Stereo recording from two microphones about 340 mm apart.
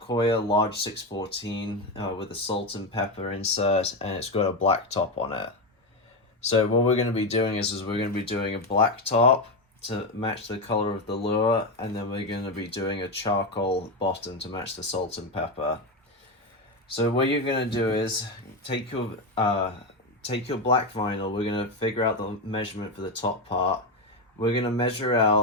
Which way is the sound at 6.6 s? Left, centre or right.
Centre.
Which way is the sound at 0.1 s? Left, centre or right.
Centre.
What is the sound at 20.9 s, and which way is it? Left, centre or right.
Speech, centre.